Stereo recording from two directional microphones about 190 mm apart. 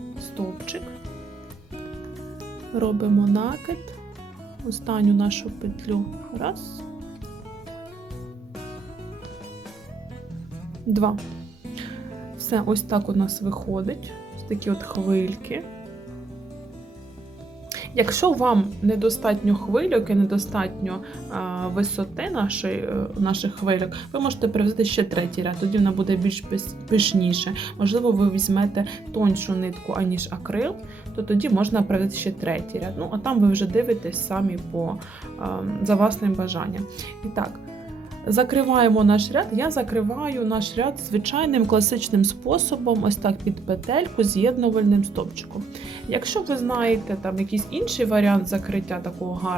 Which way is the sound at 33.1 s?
10° right (ahead or behind).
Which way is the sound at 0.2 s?
5° right (ahead or behind).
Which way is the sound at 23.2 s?
25° right (ahead or behind).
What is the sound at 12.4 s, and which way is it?
Speech, 25° right (ahead or behind).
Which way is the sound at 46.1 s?
25° right (ahead or behind).